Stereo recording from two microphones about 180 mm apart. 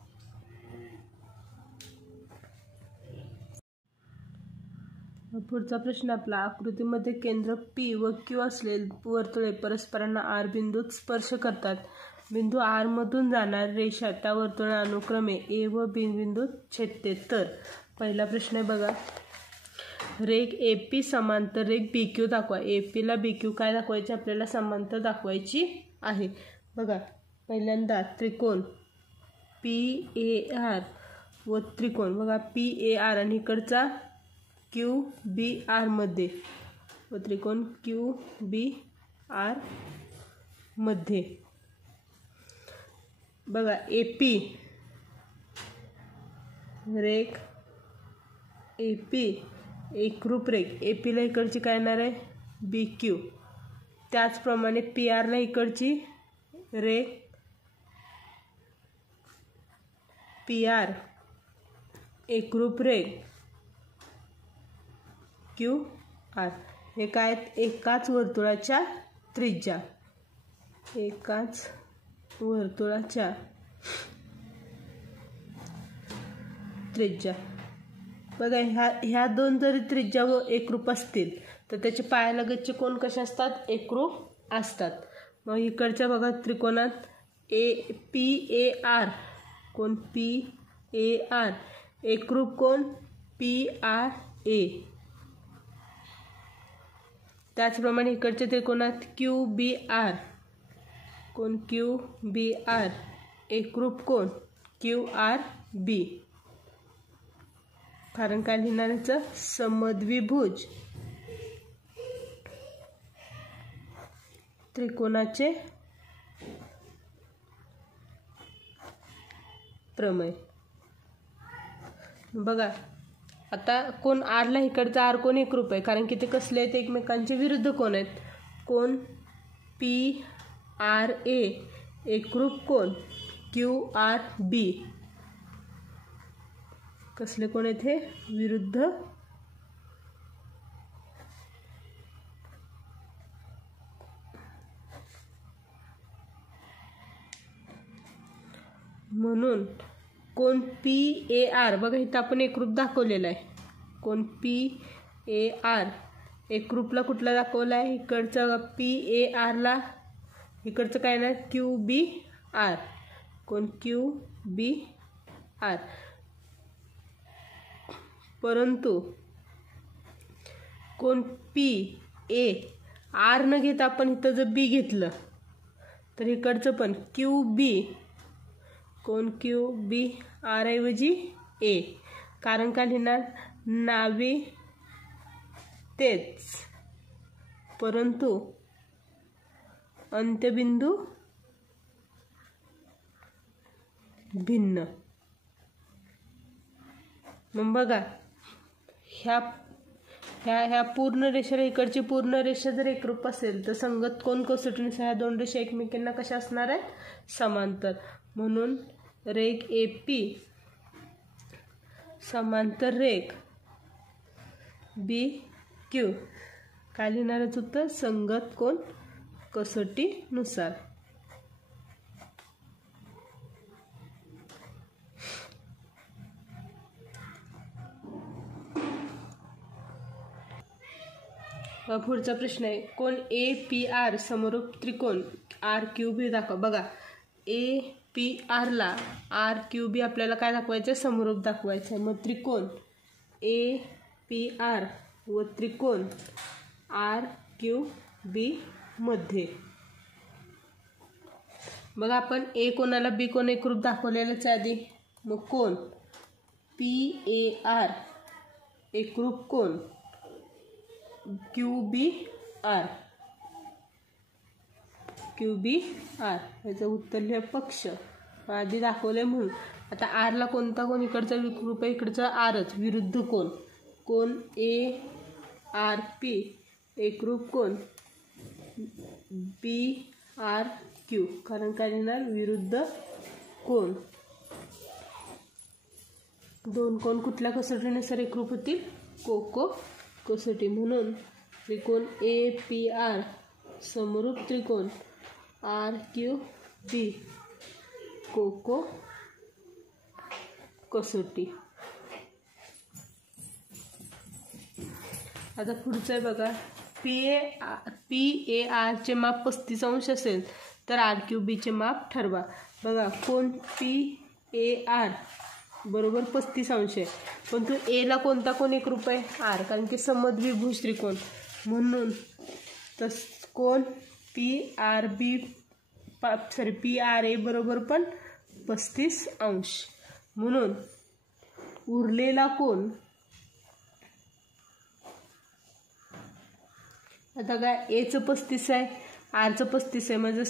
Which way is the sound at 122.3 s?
10° left (ahead or behind).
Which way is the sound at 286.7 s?
25° left (ahead or behind).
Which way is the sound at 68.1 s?
15° left (ahead or behind).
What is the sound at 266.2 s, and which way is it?
A woman's voice, 15° left (ahead or behind).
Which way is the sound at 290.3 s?
20° left (ahead or behind).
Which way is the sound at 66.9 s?
15° left (ahead or behind).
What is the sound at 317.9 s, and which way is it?
Speech, centre (ahead or behind).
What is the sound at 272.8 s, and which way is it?
A woman's voice, 15° left (ahead or behind).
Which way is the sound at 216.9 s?
5° left (ahead or behind).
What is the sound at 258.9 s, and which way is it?
A woman's voice, 15° left (ahead or behind).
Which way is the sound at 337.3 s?
10° left (ahead or behind).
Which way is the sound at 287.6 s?
15° left (ahead or behind).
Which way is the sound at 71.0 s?
15° left (ahead or behind).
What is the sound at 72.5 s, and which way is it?
Speech, 20° left (ahead or behind).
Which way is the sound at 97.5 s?
10° left (ahead or behind).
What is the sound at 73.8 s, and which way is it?
Snort, 20° left (ahead or behind).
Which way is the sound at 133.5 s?
15° left (ahead or behind).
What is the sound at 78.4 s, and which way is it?
A woman's voice, 15° left (ahead or behind).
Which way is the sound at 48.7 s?
10° left (ahead or behind).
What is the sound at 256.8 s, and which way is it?
A woman's voice, 20° left (ahead or behind).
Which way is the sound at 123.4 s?
Centre (ahead or behind).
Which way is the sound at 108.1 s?
10° left (ahead or behind).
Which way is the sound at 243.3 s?
10° left (ahead or behind).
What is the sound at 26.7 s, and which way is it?
Speech, 15° left (ahead or behind).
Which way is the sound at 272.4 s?
Centre (ahead or behind).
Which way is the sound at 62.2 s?
10° left (ahead or behind).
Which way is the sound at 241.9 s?
25° left (ahead or behind).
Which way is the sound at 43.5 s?
15° left (ahead or behind).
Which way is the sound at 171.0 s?
5° left (ahead or behind).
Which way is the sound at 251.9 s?
5° left (ahead or behind).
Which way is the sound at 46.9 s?
10° left (ahead or behind).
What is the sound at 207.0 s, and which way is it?
A woman's voice, centre (ahead or behind).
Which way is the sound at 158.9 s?
10° left (ahead or behind).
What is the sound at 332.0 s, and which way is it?
A woman's voice, 15° left (ahead or behind).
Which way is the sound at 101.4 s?
10° left (ahead or behind).